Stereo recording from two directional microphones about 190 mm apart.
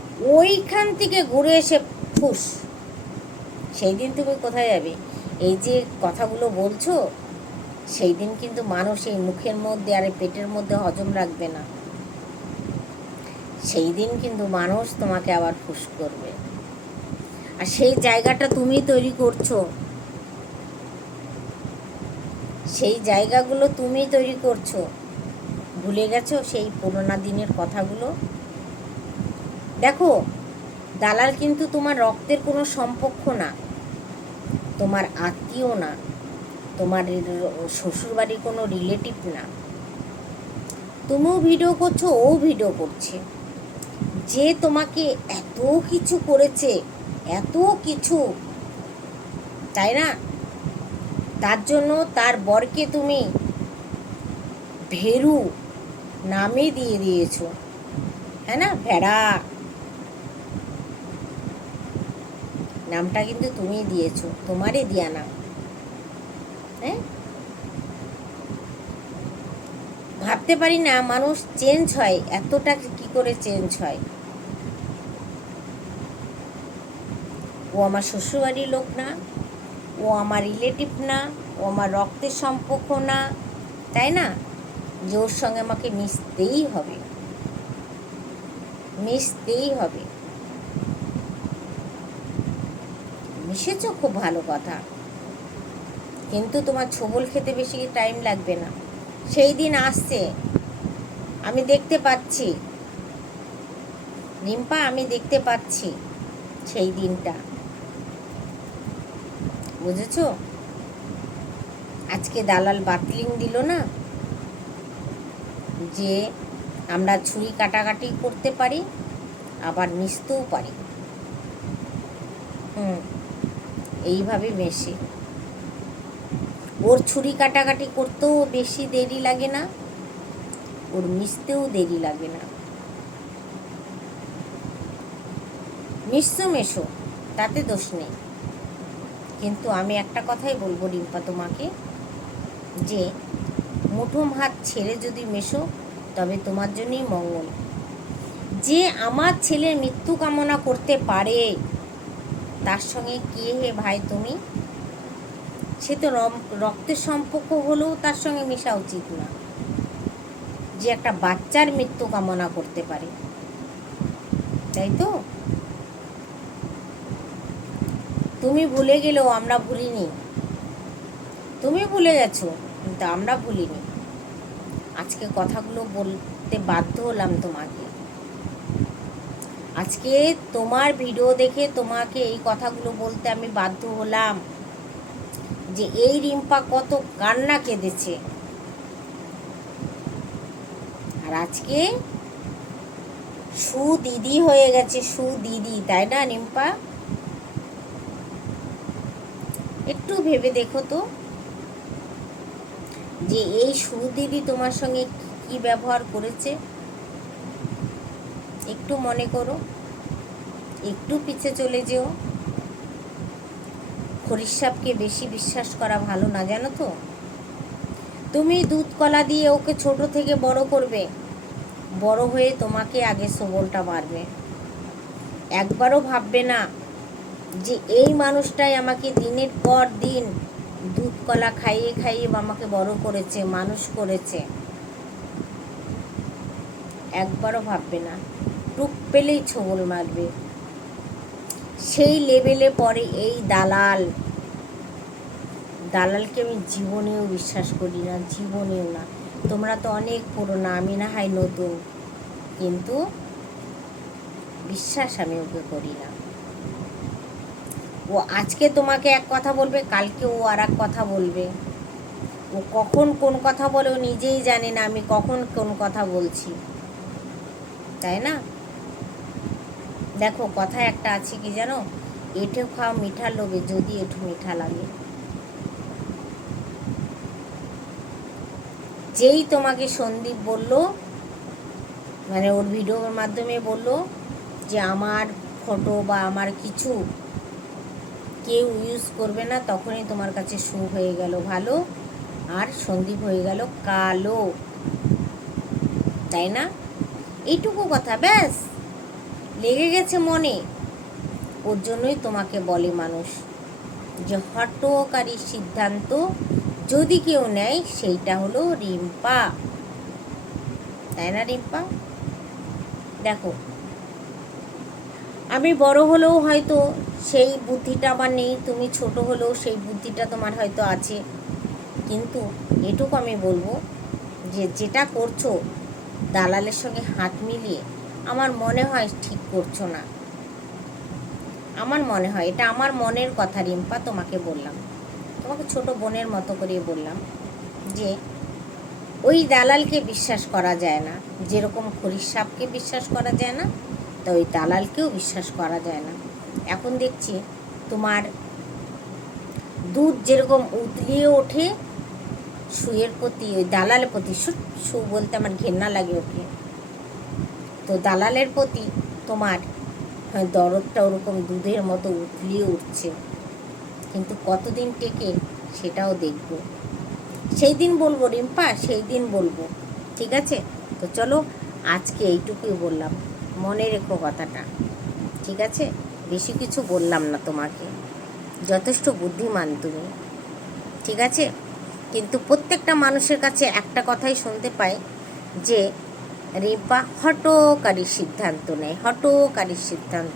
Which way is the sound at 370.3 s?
10° left (ahead or behind).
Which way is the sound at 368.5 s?
10° left (ahead or behind).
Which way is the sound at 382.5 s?
10° left (ahead or behind).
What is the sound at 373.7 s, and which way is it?
A woman's voice, 10° left (ahead or behind).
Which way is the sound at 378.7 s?
10° left (ahead or behind).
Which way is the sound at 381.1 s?
10° left (ahead or behind).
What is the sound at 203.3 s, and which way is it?
Speech, 5° left (ahead or behind).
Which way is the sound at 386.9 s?
10° left (ahead or behind).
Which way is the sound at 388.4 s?
10° left (ahead or behind).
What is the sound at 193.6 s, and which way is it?
Speech, 15° left (ahead or behind).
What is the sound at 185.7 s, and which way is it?
A child's voice, 5° left (ahead or behind).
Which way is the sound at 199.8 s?
10° left (ahead or behind).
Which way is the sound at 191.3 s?
5° left (ahead or behind).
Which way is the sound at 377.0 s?
10° left (ahead or behind).